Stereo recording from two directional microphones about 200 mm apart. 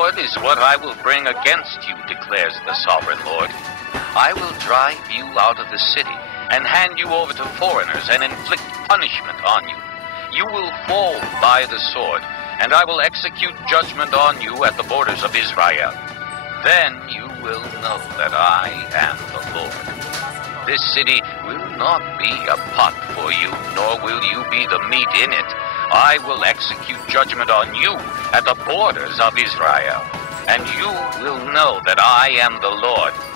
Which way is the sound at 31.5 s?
40° left (ahead or behind).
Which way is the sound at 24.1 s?
40° left (ahead or behind).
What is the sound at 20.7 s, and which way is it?
Speech, 40° left (ahead or behind).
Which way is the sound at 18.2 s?
40° left (ahead or behind).